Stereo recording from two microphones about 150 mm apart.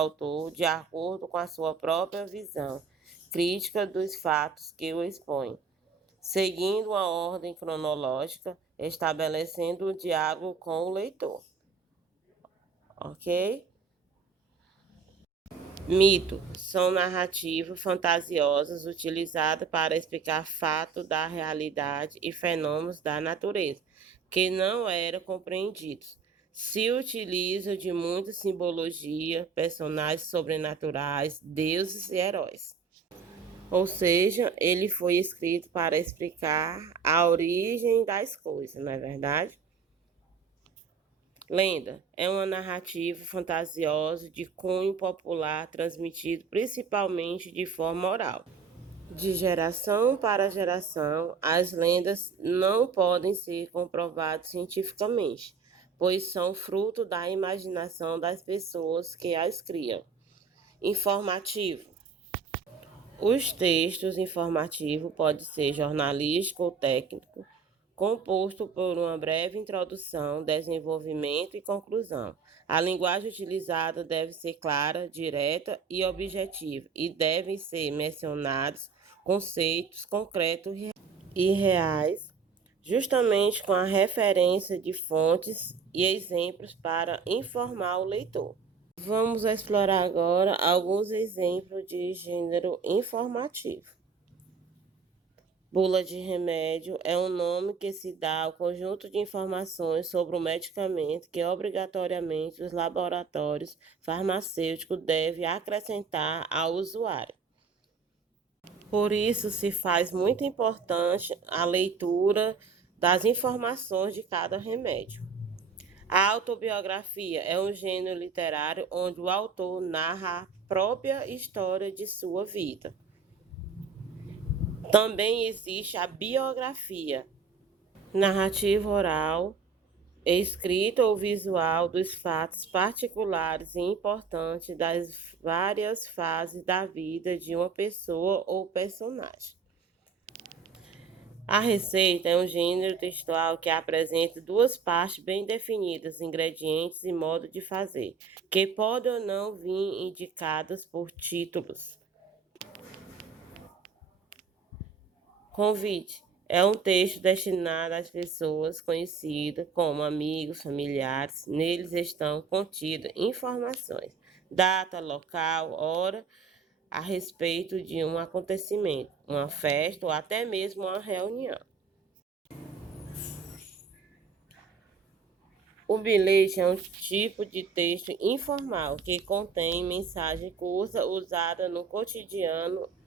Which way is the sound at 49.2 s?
15° right (ahead or behind).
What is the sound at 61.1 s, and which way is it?
Speech, 35° right (ahead or behind).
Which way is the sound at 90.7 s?
15° right (ahead or behind).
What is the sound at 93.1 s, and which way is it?
Speech, 35° right (ahead or behind).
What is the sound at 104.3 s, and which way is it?
Speech, 5° right (ahead or behind).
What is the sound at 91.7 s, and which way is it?
Speech, 15° right (ahead or behind).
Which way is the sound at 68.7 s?
10° right (ahead or behind).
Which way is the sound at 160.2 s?
5° right (ahead or behind).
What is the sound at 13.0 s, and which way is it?
Speech, 10° right (ahead or behind).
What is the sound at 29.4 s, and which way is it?
Speech, 10° right (ahead or behind).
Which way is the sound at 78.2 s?
15° right (ahead or behind).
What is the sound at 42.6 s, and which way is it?
Speech, 10° right (ahead or behind).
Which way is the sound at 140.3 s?
5° right (ahead or behind).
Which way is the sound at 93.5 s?
15° right (ahead or behind).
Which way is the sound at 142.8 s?
10° right (ahead or behind).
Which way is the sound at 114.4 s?
15° right (ahead or behind).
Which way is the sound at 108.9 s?
10° right (ahead or behind).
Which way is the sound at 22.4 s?
5° right (ahead or behind).